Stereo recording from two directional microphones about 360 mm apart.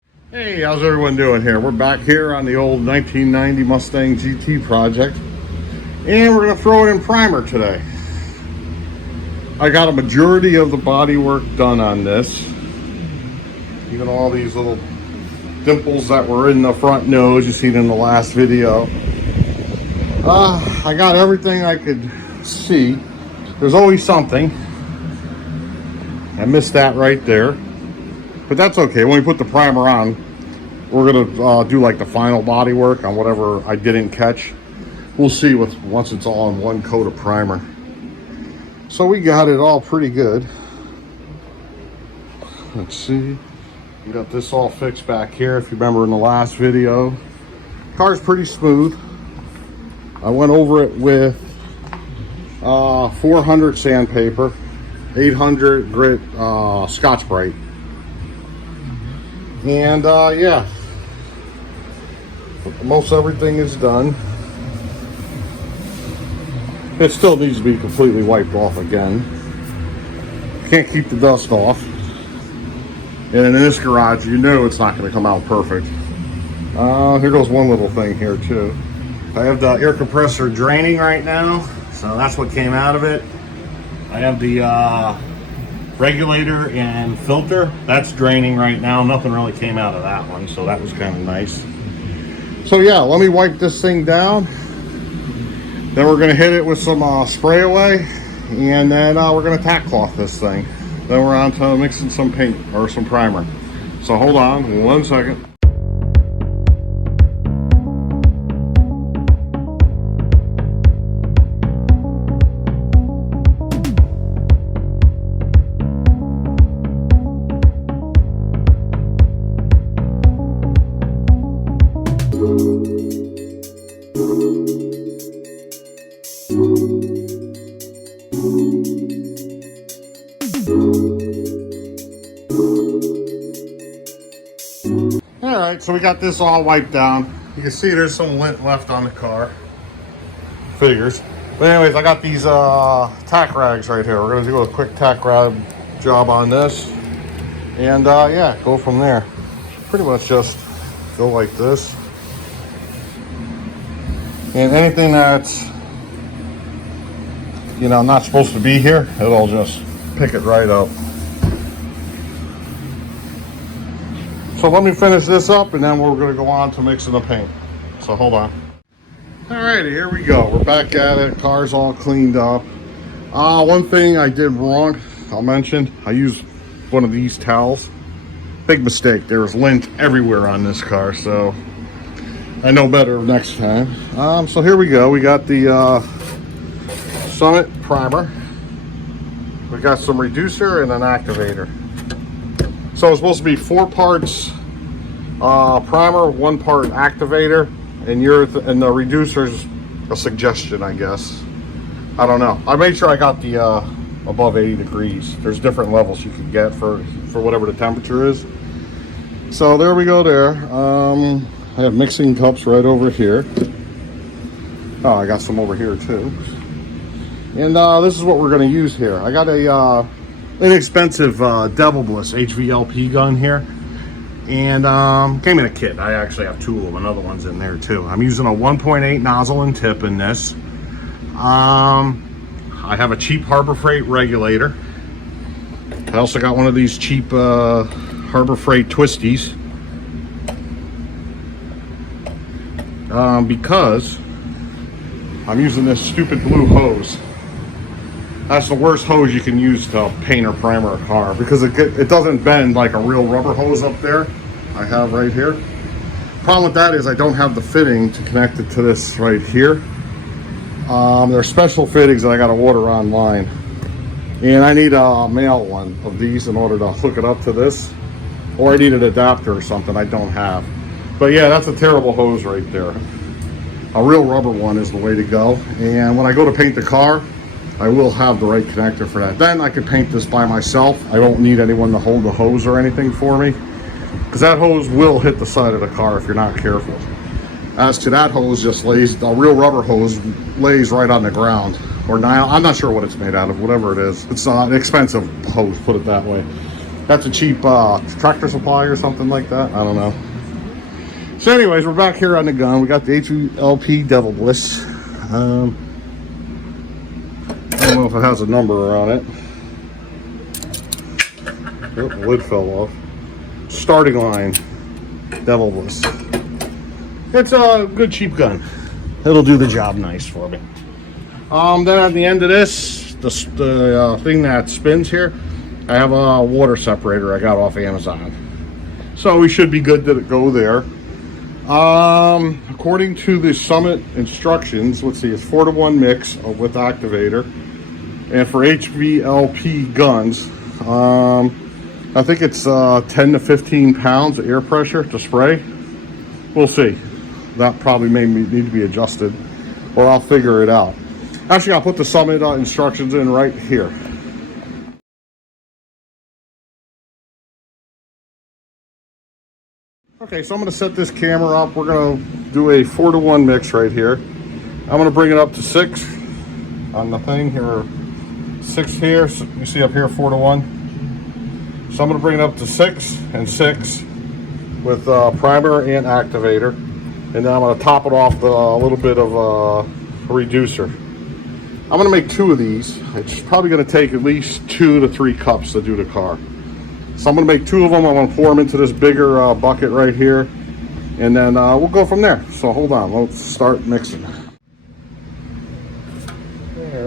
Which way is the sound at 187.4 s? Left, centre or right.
Centre.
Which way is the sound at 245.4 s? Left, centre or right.
Centre.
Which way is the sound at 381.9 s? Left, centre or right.
Centre.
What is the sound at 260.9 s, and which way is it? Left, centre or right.
Speech, centre.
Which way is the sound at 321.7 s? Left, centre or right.
Centre.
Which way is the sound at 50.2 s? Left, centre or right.
Centre.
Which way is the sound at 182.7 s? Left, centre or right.
Centre.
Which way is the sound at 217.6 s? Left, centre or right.
Centre.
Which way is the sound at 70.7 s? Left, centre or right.
Centre.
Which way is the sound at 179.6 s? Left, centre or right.
Centre.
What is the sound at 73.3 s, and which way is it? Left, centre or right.
Speech, centre.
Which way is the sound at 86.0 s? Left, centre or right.
Centre.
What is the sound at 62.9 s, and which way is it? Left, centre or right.
Speech, centre.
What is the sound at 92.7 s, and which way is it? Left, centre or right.
Speech, centre.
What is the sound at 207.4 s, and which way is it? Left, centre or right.
A man's voice, centre.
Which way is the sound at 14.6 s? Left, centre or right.
Left.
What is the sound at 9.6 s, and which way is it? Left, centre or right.
A man's voice, centre.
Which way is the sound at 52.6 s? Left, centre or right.
Centre.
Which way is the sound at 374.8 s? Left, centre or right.
Centre.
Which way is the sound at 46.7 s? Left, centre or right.
Centre.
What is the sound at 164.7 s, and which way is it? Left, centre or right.
Speech, centre.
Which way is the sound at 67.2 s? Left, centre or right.
Centre.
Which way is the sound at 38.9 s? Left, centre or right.
Centre.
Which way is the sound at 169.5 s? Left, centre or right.
Centre.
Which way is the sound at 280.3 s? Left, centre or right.
Centre.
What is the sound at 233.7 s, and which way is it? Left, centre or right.
Speech, centre.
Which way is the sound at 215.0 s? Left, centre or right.
Centre.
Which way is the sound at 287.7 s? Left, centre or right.
Centre.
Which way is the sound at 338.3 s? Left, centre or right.
Centre.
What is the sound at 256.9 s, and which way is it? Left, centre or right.
Speech, centre.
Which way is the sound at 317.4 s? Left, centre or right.
Centre.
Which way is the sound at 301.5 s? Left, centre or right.
Centre.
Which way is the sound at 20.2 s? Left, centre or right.
Centre.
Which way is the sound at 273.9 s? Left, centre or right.
Centre.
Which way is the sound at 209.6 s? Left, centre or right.
Centre.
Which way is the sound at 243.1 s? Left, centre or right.
Centre.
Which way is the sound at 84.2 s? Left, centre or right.
Centre.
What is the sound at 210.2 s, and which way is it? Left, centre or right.
Speech, centre.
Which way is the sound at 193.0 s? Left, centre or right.
Centre.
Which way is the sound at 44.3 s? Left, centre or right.
Centre.